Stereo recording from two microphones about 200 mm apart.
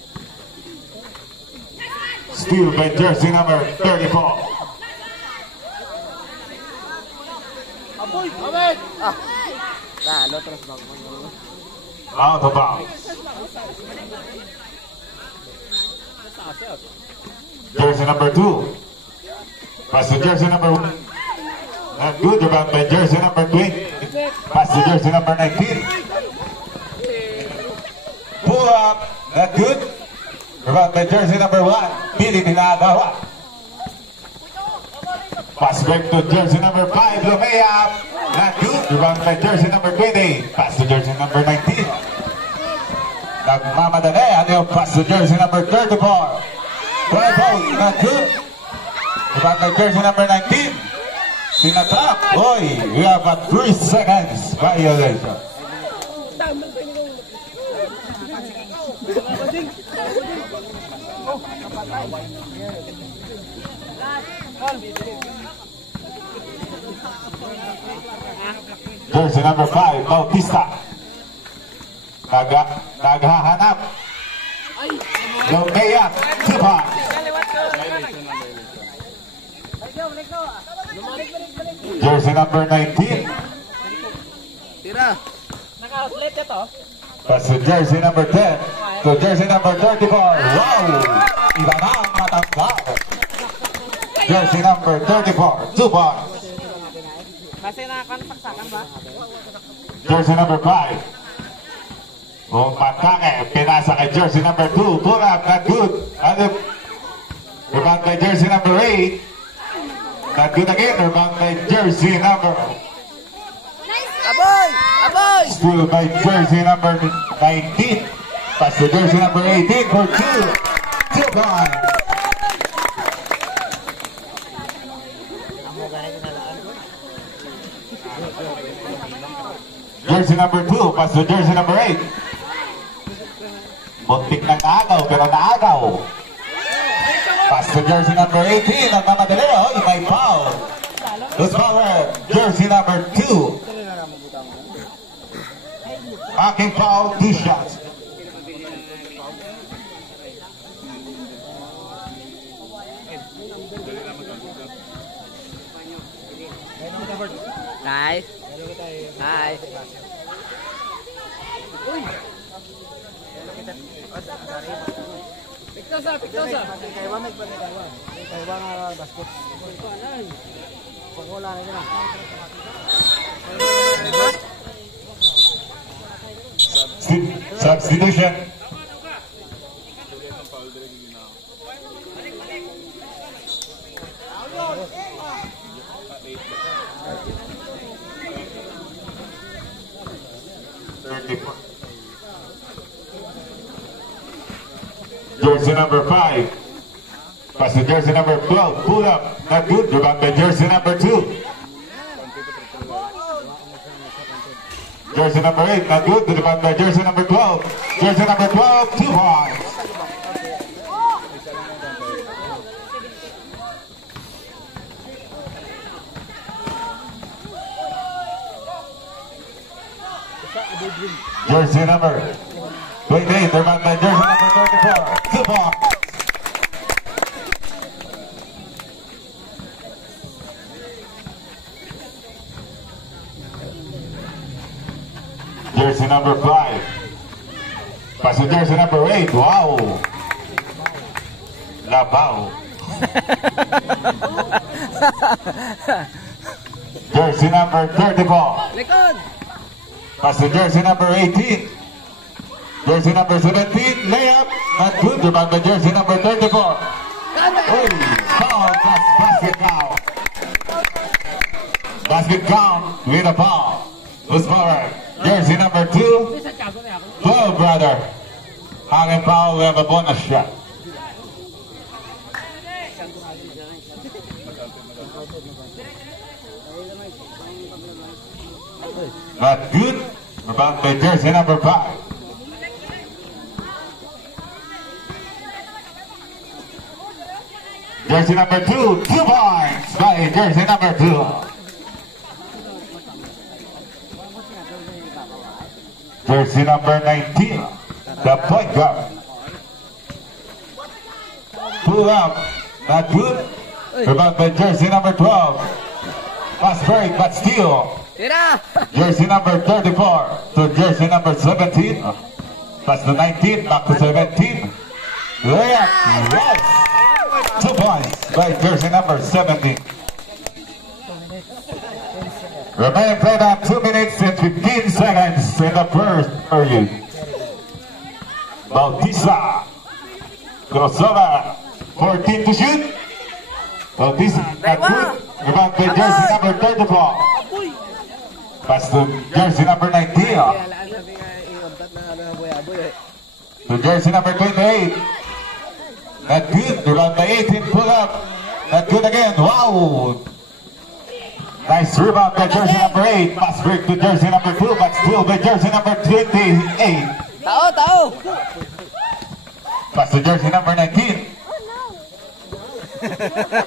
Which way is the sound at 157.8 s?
65° left (ahead or behind).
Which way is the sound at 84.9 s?
50° left (ahead or behind).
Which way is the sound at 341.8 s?
55° left (ahead or behind).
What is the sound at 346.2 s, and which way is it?
A man's voice, 35° right (ahead or behind).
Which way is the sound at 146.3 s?
40° right (ahead or behind).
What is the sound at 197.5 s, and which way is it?
A man's voice, 55° left (ahead or behind).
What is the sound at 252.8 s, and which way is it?
A man's voice, 35° right (ahead or behind).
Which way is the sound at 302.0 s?
35° right (ahead or behind).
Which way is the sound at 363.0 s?
Centre (ahead or behind).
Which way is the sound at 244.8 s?
15° left (ahead or behind).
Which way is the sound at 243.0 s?
5° right (ahead or behind).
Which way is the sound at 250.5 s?
35° right (ahead or behind).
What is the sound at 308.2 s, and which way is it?
Speech, 55° left (ahead or behind).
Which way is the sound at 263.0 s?
35° right (ahead or behind).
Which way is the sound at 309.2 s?
30° right (ahead or behind).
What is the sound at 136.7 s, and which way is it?
Run, 50° left (ahead or behind).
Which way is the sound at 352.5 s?
25° left (ahead or behind).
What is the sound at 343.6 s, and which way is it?
A man's voice, 30° right (ahead or behind).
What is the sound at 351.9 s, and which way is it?
A man's voice, 5° left (ahead or behind).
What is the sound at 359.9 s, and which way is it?
A man's voice, 25° right (ahead or behind).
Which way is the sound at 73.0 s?
50° left (ahead or behind).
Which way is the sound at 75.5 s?
50° left (ahead or behind).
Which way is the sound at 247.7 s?
Centre (ahead or behind).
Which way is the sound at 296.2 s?
10° left (ahead or behind).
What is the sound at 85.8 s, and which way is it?
Snake, 25° right (ahead or behind).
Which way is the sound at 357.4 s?
25° left (ahead or behind).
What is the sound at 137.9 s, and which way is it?
A man's voice, 30° right (ahead or behind).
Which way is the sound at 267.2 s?
35° right (ahead or behind).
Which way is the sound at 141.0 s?
20° right (ahead or behind).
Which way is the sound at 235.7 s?
35° left (ahead or behind).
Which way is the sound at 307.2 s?
30° right (ahead or behind).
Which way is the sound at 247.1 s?
15° left (ahead or behind).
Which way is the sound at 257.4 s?
50° left (ahead or behind).